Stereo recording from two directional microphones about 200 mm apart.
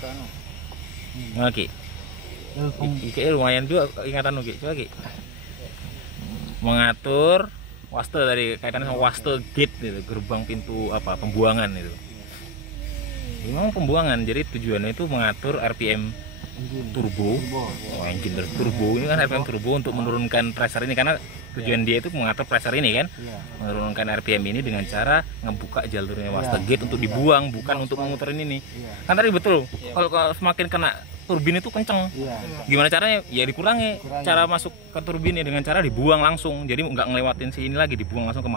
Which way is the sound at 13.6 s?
45° left (ahead or behind).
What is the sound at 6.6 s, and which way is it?
Speech, 40° left (ahead or behind).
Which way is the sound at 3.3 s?
40° left (ahead or behind).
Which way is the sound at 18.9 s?
45° left (ahead or behind).